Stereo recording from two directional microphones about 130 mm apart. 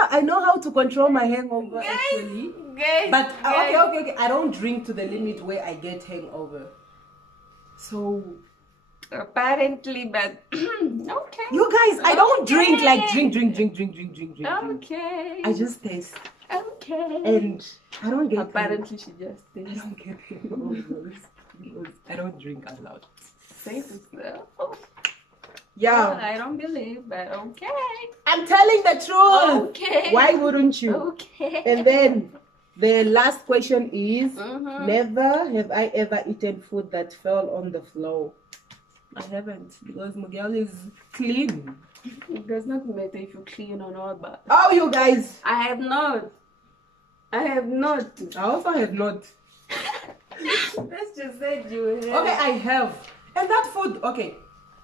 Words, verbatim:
I know how to control my hangover guys, actually. Guys, but guys. okay, okay, okay. I don't drink to the limit where I get hangover. So apparently, but okay. You guys, I don't okay. drink like drink, drink, drink, drink, drink, drink, drink. Okay. I just taste. Okay. And I don't get. Apparently, she just taste. I don't get hangovers because I don't drink a lot. Safe stuff. Yeah. Well, I don't believe, but okay. I'm telling the truth. Okay. Why wouldn't you? Okay. And then the last question is, mm-hmm. never have I ever eaten food that fell on the floor. I haven't, because Miguel is clean. It does not matter if you clean or not, but... Oh, you guys! I have not. I have not. I also have not. Let's just say you have. Okay, I have. And that food, okay.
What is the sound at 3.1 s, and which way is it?
Speech, 25° right (ahead or behind).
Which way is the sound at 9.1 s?
5° left (ahead or behind).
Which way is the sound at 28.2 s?
20° right (ahead or behind).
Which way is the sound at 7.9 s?
15° right (ahead or behind).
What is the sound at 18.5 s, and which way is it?
A woman's voice, 5° left (ahead or behind).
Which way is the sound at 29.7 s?
5° left (ahead or behind).